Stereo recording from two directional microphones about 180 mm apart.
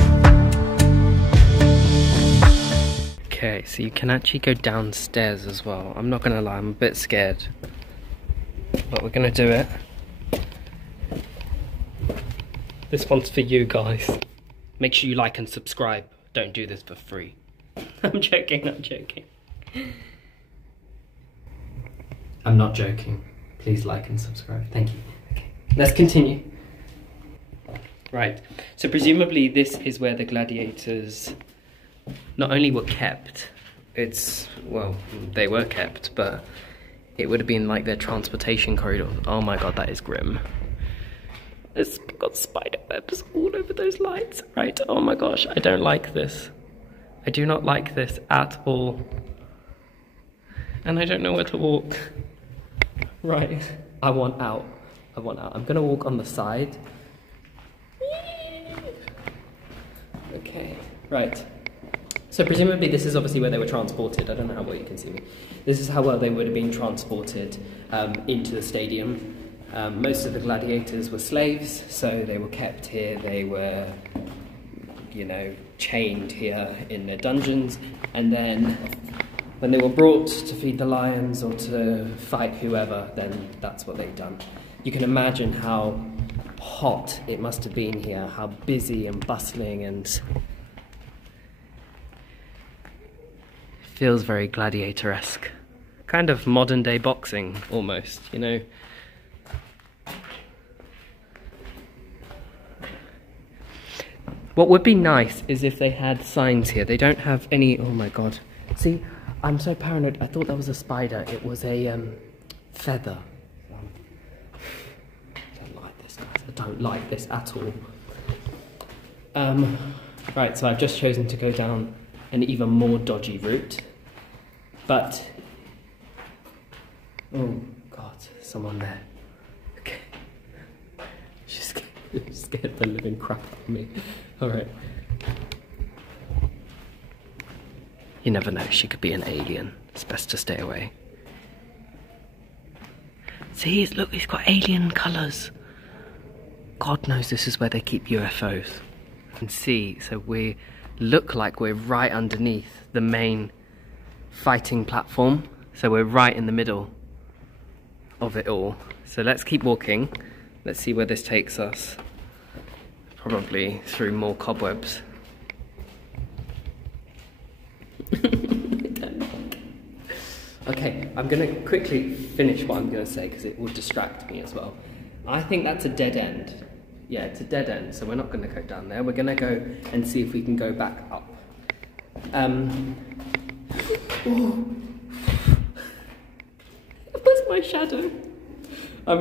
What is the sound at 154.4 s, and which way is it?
Speech, 20° left (ahead or behind).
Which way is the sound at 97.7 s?
30° left (ahead or behind).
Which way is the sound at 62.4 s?
30° left (ahead or behind).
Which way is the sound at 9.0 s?
15° left (ahead or behind).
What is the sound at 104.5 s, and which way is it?
Speech, 15° left (ahead or behind).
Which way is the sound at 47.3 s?
5° left (ahead or behind).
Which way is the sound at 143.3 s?
10° left (ahead or behind).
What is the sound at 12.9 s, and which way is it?
Speech, 10° right (ahead or behind).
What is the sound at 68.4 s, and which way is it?
Speech, 25° left (ahead or behind).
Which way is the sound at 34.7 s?
10° left (ahead or behind).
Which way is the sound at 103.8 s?
Centre (ahead or behind).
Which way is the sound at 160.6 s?
30° left (ahead or behind).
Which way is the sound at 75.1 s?
45° left (ahead or behind).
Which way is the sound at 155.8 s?
10° left (ahead or behind).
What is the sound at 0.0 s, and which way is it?
Music, centre (ahead or behind).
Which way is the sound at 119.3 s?
35° left (ahead or behind).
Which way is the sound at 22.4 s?
25° left (ahead or behind).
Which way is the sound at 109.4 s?
20° left (ahead or behind).